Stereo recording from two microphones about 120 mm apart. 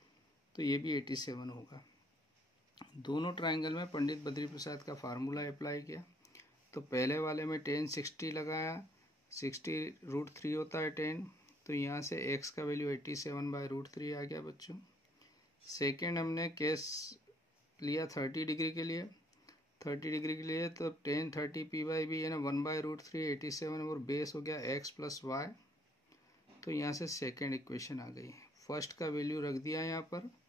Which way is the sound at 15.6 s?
30° left (ahead or behind).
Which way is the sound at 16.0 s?
30° left (ahead or behind).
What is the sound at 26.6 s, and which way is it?
Speech, 25° left (ahead or behind).